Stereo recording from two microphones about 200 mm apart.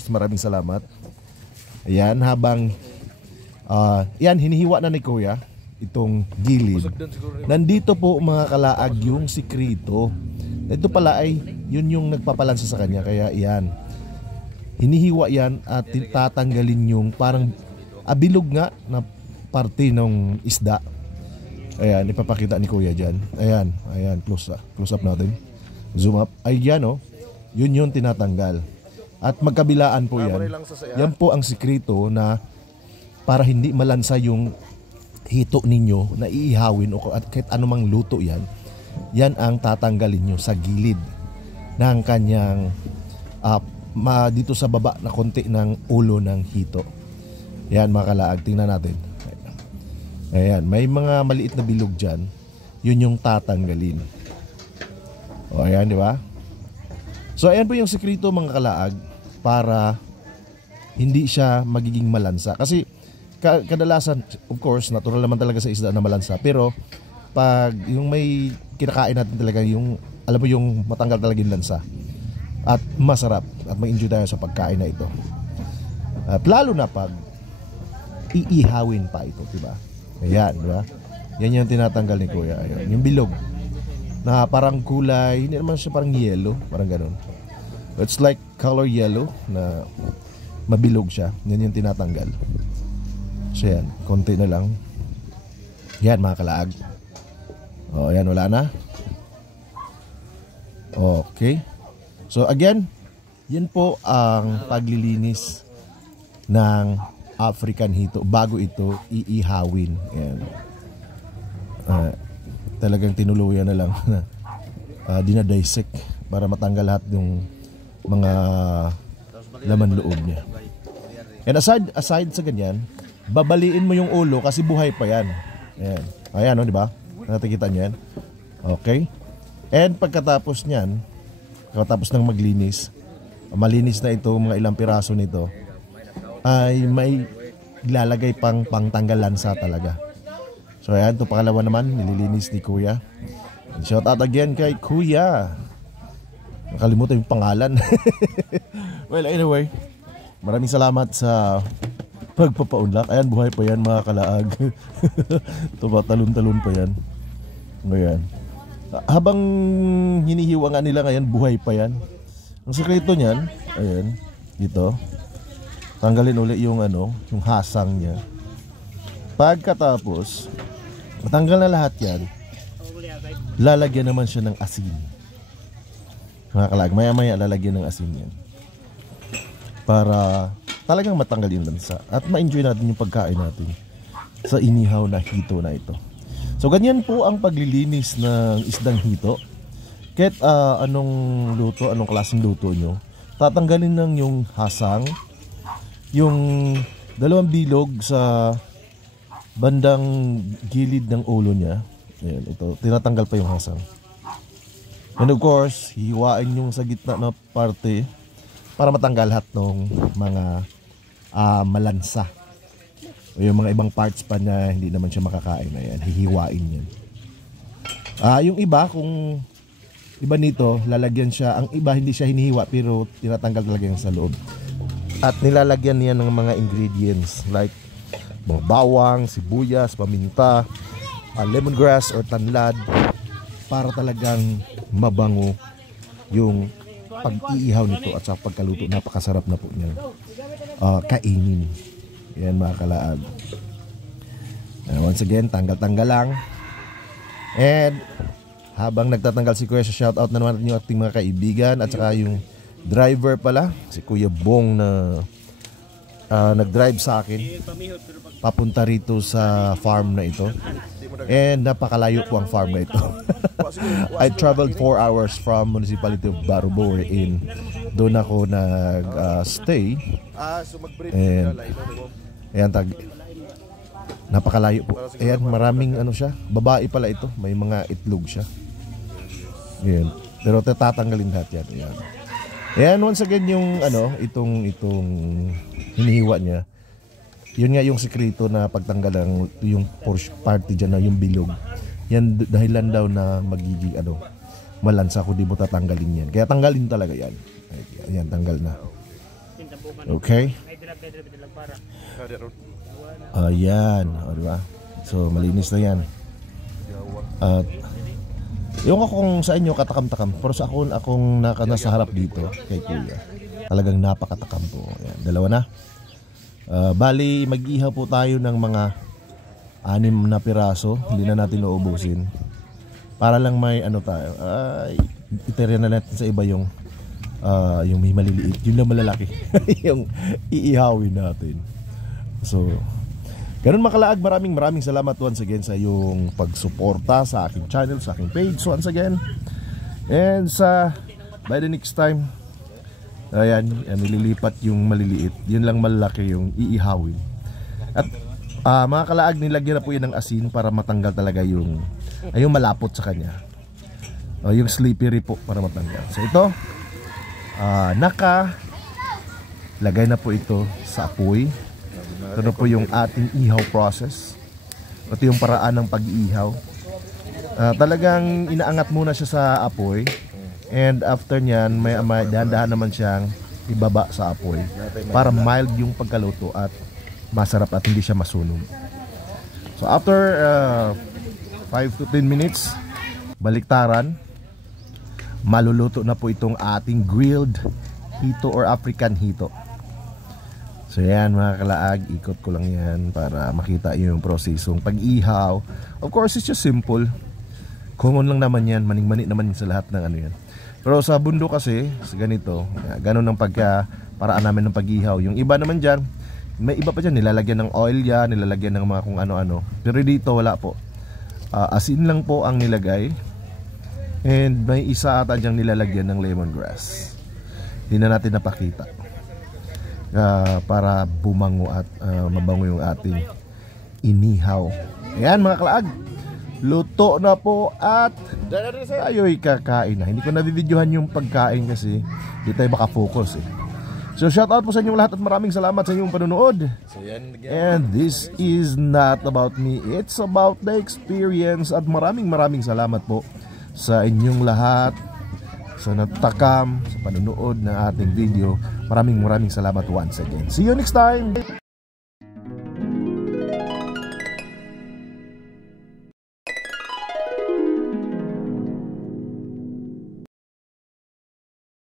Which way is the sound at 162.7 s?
35° left (ahead or behind).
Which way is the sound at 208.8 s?
45° left (ahead or behind).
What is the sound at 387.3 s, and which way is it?
Speech, 20° left (ahead or behind).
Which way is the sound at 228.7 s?
60° left (ahead or behind).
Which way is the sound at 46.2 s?
40° left (ahead or behind).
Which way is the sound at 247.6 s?
40° left (ahead or behind).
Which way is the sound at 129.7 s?
35° left (ahead or behind).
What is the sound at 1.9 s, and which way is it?
Speech, 50° left (ahead or behind).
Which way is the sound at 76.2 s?
40° left (ahead or behind).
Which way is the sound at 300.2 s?
40° left (ahead or behind).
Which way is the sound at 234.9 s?
55° left (ahead or behind).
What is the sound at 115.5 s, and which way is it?
A man's voice, 35° left (ahead or behind).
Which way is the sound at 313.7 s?
30° left (ahead or behind).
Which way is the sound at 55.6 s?
45° left (ahead or behind).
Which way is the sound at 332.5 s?
40° left (ahead or behind).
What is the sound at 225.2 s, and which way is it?
Speech, 60° left (ahead or behind).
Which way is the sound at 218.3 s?
40° left (ahead or behind).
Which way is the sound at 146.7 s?
35° left (ahead or behind).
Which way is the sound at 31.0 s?
50° left (ahead or behind).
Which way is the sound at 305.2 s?
30° left (ahead or behind).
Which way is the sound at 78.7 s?
40° left (ahead or behind).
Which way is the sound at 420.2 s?
20° left (ahead or behind).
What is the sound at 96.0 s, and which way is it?
Speech, 45° left (ahead or behind).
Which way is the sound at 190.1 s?
35° left (ahead or behind).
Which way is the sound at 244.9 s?
45° left (ahead or behind).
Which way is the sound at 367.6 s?
15° left (ahead or behind).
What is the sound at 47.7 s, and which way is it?
Speech, 40° left (ahead or behind).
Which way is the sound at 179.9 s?
35° left (ahead or behind).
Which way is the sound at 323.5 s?
30° left (ahead or behind).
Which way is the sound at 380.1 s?
15° left (ahead or behind).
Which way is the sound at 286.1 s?
40° left (ahead or behind).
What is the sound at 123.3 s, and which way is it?
A man's voice, 40° left (ahead or behind).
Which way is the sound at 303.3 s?
35° left (ahead or behind).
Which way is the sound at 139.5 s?
50° left (ahead or behind).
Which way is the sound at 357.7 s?
15° left (ahead or behind).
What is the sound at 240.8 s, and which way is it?
Speech, 45° left (ahead or behind).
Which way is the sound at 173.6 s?
35° left (ahead or behind).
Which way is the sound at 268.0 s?
45° left (ahead or behind).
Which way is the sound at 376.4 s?
40° left (ahead or behind).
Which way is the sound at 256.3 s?
60° left (ahead or behind).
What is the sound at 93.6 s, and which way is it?
Speech, 40° left (ahead or behind).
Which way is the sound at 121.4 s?
35° left (ahead or behind).